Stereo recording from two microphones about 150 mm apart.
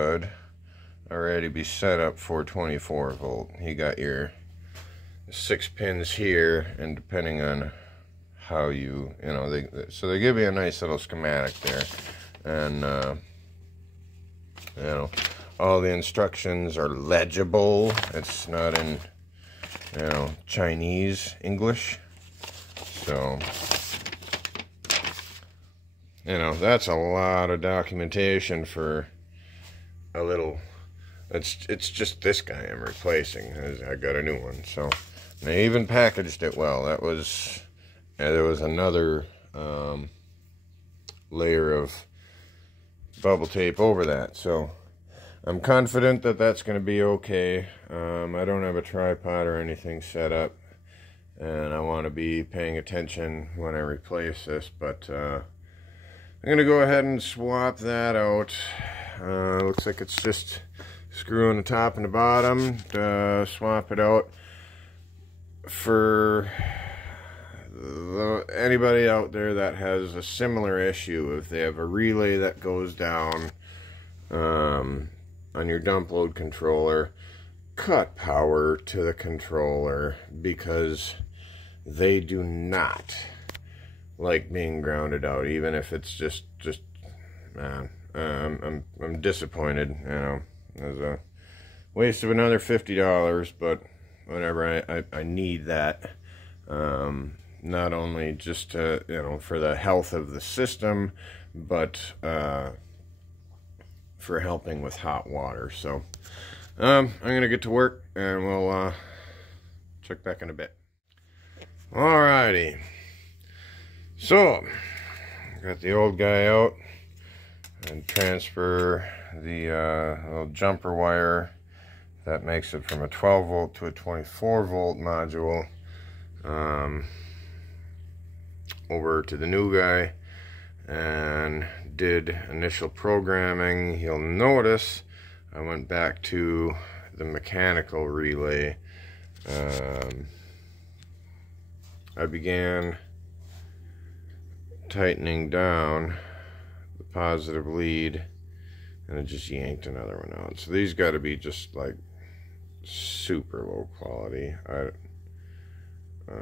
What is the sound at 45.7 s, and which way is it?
Speech, centre (ahead or behind).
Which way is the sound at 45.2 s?
15° right (ahead or behind).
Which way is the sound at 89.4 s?
5° left (ahead or behind).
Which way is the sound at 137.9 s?
15° left (ahead or behind).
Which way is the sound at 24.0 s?
75° left (ahead or behind).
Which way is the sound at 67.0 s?
10° left (ahead or behind).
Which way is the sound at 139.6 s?
25° right (ahead or behind).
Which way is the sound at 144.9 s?
Centre (ahead or behind).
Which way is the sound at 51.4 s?
5° left (ahead or behind).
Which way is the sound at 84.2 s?
5° left (ahead or behind).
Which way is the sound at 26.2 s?
Centre (ahead or behind).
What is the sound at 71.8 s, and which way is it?
Speech, 20° left (ahead or behind).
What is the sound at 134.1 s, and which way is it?
Speech, 15° left (ahead or behind).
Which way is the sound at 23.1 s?
10° left (ahead or behind).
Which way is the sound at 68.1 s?
15° right (ahead or behind).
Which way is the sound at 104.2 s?
5° left (ahead or behind).